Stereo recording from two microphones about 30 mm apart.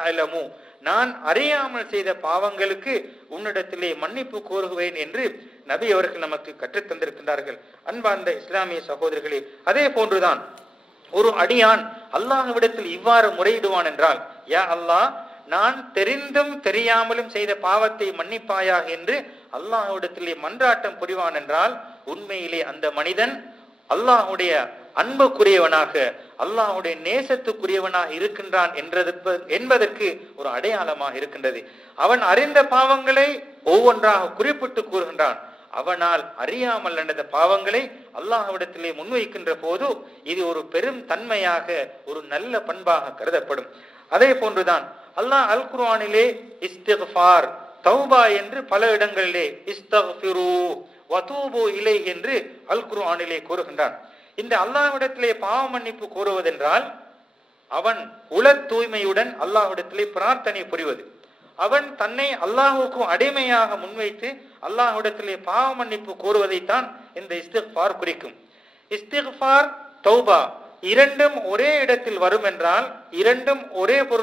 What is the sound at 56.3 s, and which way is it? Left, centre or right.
A man's voice, right.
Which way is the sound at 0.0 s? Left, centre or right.
Right.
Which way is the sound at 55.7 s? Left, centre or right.
Right.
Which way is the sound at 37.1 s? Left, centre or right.
Right.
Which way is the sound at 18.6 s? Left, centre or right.
Right.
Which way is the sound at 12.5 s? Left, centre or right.
Right.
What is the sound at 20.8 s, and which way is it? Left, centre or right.
A man's voice, right.